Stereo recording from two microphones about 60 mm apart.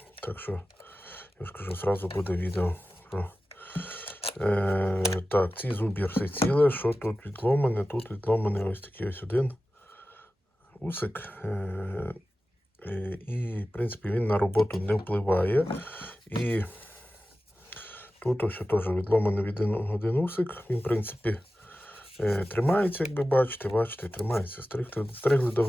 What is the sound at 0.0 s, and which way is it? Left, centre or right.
Speech, left.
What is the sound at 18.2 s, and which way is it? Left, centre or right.
Speech, left.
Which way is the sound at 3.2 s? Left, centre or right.
Left.